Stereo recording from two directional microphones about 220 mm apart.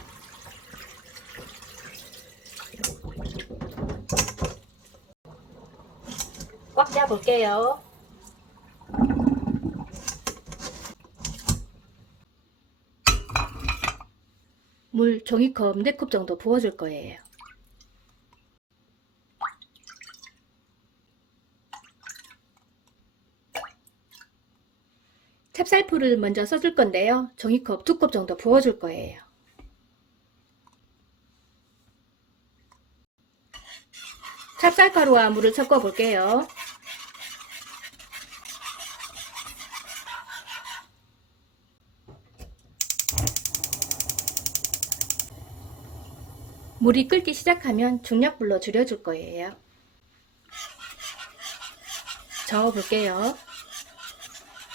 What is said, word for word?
꽉 짜볼게요. 물 종이컵 네 컵 정도 부어줄 거예요. 찹쌀풀을 먼저 써줄 건데요. 종이컵 두 컵 정도 부어줄 거예요. 찹쌀가루와 물을 섞어 볼게요. 물이 끓기 시작하면 중약불로 줄여줄 거예요. 저어 볼게요.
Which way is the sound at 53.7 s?
5° left (ahead or behind).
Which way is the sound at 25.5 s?
40° right (ahead or behind).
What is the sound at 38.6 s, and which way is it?
Filing, 5° left (ahead or behind).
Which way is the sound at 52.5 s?
40° right (ahead or behind).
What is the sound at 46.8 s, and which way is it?
Speech, 40° right (ahead or behind).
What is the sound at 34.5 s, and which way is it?
Speech, 40° right (ahead or behind).